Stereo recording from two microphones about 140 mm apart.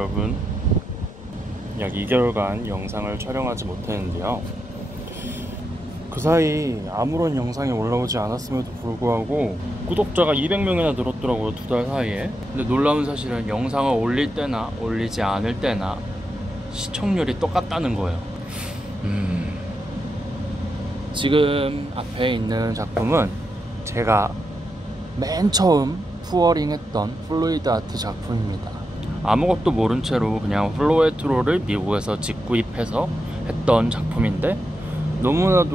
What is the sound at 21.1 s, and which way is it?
Speech, 40° right (ahead or behind).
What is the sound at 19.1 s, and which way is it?
Vehicle, 5° right (ahead or behind).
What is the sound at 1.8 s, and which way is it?
Speech, 15° right (ahead or behind).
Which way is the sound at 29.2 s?
5° right (ahead or behind).